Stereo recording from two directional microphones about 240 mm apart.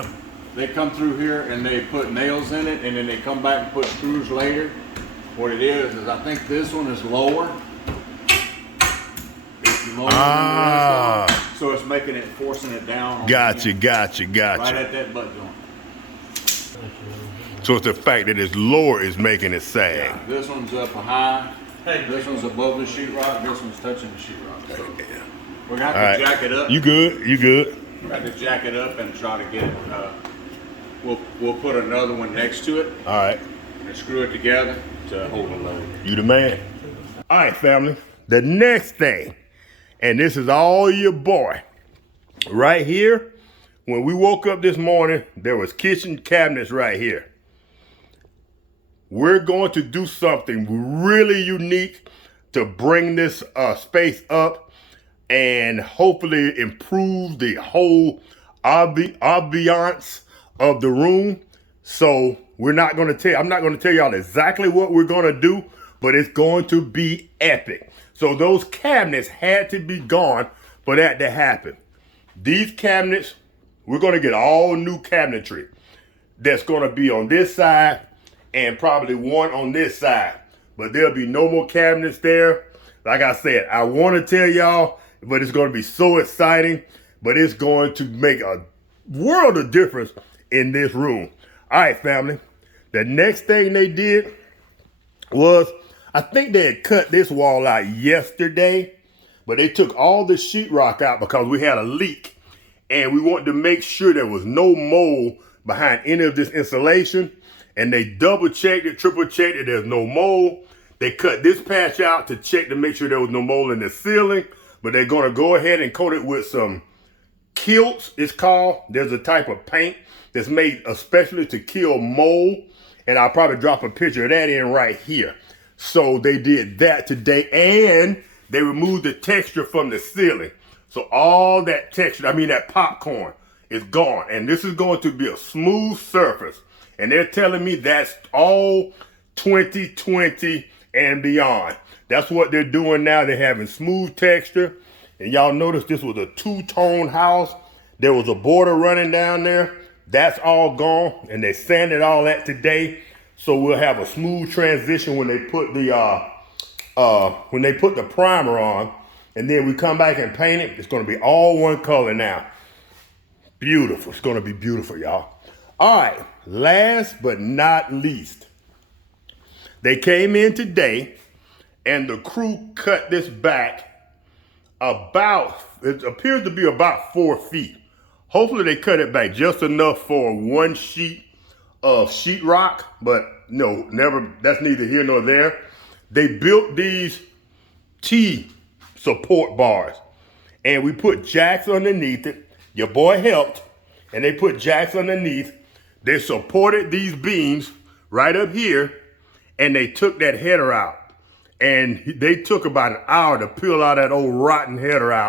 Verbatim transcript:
They come through here and they put nails in it, and then they come back and put screws later. What it is is I think this one is lower. It's lower ah. than the rest of it, so it's making it, forcing it down. Gotcha, gotcha, gotcha. Right at that butt joint. So it's the fact that it's lower is making it sag. Yeah, this one's up high. Hey, this one's above the sheetrock. This one's touching the sheetrock. So yeah. We're gonna have All to right. jack it up. You good? You good? We're gonna have to jack it up and try to get it. Uh, we'll we'll put another one next to it. All right. And screw it together to hold the load. You the man. All right, family. The next thing, and this is all your boy, right here. When we woke up this morning, there was kitchen cabinets right here. We're going to do something really unique to bring this uh, space up and hopefully improve the whole ambi ambiance of the room. So we're not going to tell, I'm not going to tell y'all exactly what we're going to do, but it's going to be epic. So those cabinets had to be gone for that to happen. These cabinets, we're going to get all new cabinetry that's going to be on this side and probably one on this side. But there'll be no more cabinets there. Like I said, I want to tell y'all, but it's going to be so exciting. But it's going to make a world of difference in this room. All right, family. The next thing they did was, I think they had cut this wall out yesterday, but they took all the sheetrock out because we had a leak. And we wanted to make sure there was no mold behind any of this insulation. And they double checked it, triple checked it, there's no mold. They cut this patch out to check to make sure there was no mold in the ceiling. But they're gonna go ahead and coat it with some Kilts, it's called. There's a type of paint that's made especially to kill mold. And I'll probably drop a picture of that in right here. So they did that today, and they removed the texture from the ceiling. So all that texture, I mean that popcorn, is gone. And this is going to be a smooth surface. And they're telling me that's all twenty twenty and beyond. That's what they're doing now. They're having smooth texture. And y'all notice this was a two-tone house. There was a border running down there. That's all gone. And they sanded all that today. So we'll have a smooth transition when they put the uh, uh, when they put the primer on. And then we come back and paint it. It's going to be all one color now. Beautiful. It's going to be beautiful, y'all. All right. Last but not least, they came in today and the crew cut this back about, it appears to be about four feet. Hopefully they cut it back just enough for one sheet of sheetrock, but no, never, that's neither here nor there. They built these T support bars and we put jacks underneath it. Your boy helped and they put jacks underneath. They supported these beams right up here and they took that header out. And they took about an hour to peel out that old rotten header out.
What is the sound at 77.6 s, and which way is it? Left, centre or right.
Speech, centre.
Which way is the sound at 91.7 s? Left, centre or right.
Centre.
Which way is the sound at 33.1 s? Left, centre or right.
Centre.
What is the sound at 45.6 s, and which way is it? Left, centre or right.
Speech, centre.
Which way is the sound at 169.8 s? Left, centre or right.
Centre.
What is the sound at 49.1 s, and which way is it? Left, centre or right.
A man's voice, centre.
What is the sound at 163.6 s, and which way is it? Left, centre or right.
A man's voice, centre.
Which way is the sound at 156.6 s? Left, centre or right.
Centre.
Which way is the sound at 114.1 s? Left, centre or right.
Centre.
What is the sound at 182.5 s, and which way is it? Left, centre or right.
A man's voice, centre.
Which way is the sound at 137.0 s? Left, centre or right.
Centre.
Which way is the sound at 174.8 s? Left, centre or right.
Centre.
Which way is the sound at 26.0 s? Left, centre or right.
Centre.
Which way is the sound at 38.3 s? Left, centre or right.
Centre.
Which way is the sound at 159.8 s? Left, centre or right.
Centre.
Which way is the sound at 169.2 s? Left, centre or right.
Left.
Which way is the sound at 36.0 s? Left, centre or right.
Left.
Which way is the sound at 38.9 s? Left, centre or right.
Centre.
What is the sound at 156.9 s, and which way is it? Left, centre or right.
Speech, centre.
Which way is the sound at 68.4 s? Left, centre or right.
Centre.